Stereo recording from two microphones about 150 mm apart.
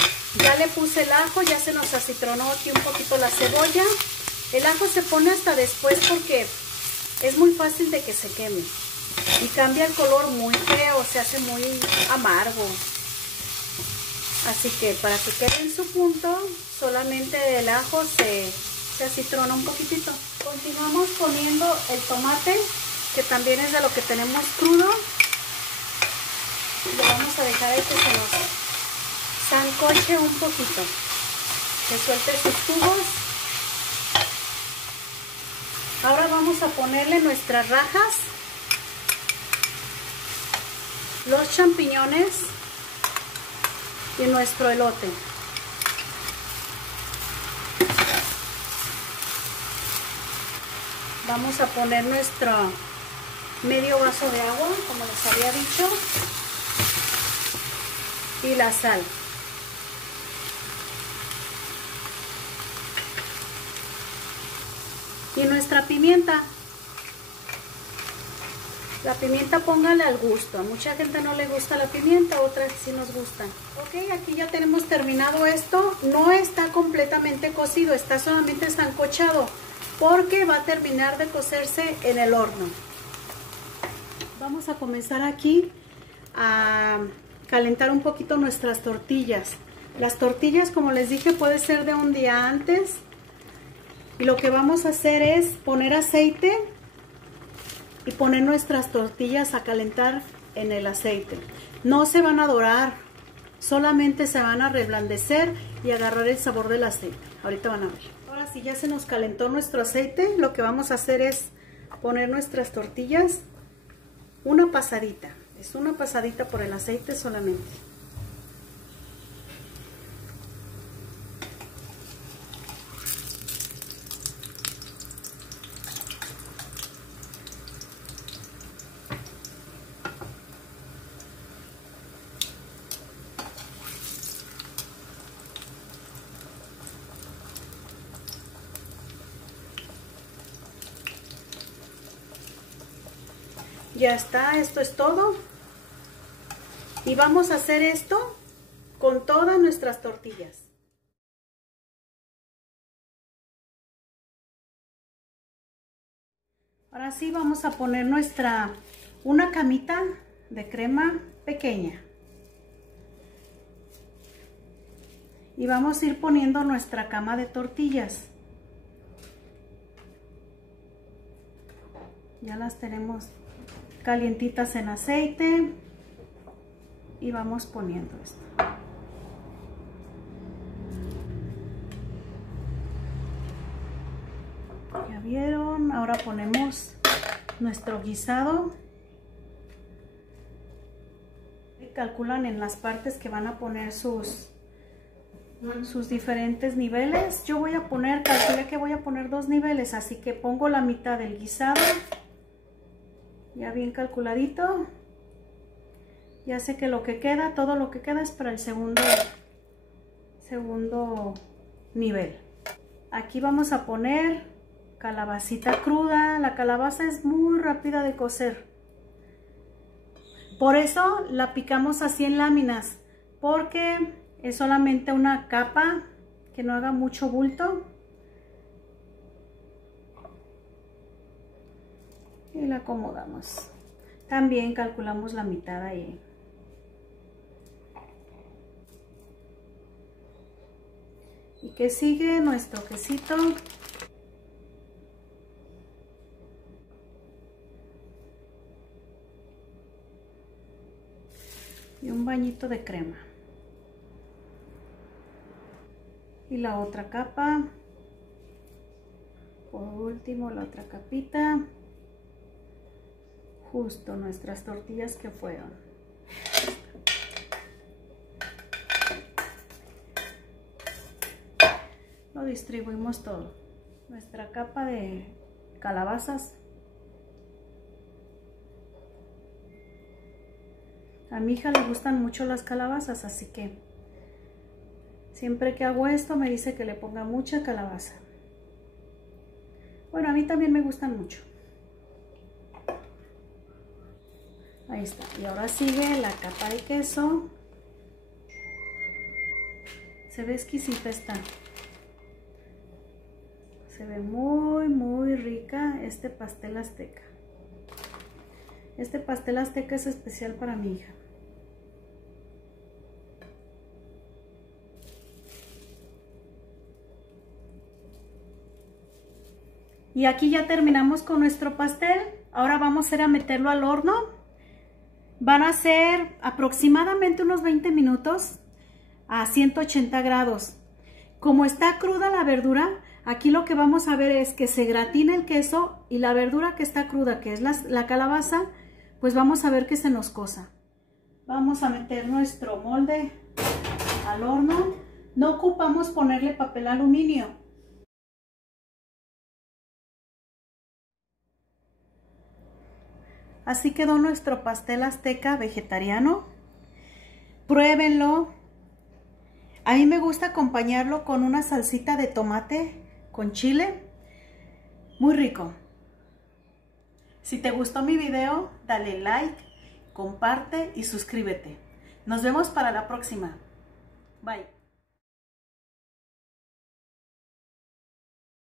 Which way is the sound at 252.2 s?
5° left (ahead or behind).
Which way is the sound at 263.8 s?
15° left (ahead or behind).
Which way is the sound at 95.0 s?
50° left (ahead or behind).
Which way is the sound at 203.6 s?
15° left (ahead or behind).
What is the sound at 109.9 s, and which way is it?
A woman's voice, 90° left.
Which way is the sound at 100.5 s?
55° left (ahead or behind).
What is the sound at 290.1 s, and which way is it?
A woman's voice, 15° left (ahead or behind).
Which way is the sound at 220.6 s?
15° left (ahead or behind).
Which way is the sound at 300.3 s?
5° left (ahead or behind).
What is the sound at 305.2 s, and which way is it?
A woman's voice, 15° left (ahead or behind).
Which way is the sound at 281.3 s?
15° left (ahead or behind).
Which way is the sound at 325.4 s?
10° left (ahead or behind).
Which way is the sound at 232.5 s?
15° left (ahead or behind).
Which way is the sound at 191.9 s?
Centre (ahead or behind).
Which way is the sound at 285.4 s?
15° left (ahead or behind).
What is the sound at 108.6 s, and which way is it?
A woman's voice, 45° left (ahead or behind).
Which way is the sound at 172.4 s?
15° left (ahead or behind).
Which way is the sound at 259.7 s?
15° left (ahead or behind).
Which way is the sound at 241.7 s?
20° left (ahead or behind).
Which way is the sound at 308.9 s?
15° left (ahead or behind).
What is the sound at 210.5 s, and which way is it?
A woman's voice, 10° left (ahead or behind).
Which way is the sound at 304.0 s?
15° left (ahead or behind).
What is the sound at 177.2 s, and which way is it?
A woman's voice, 10° left (ahead or behind).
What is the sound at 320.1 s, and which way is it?
A woman's voice, 15° left (ahead or behind).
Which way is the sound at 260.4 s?
20° left (ahead or behind).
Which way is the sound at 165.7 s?
20° left (ahead or behind).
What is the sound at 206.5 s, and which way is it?
A woman's voice, 10° left (ahead or behind).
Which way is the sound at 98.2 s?
50° left (ahead or behind).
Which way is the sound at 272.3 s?
5° left (ahead or behind).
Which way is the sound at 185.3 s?
5° left (ahead or behind).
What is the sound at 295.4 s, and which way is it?
Speech, 30° left (ahead or behind).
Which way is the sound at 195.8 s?
5° left (ahead or behind).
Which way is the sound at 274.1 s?
10° left (ahead or behind).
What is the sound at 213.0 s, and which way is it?
Speech, 20° left (ahead or behind).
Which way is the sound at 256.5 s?
10° left (ahead or behind).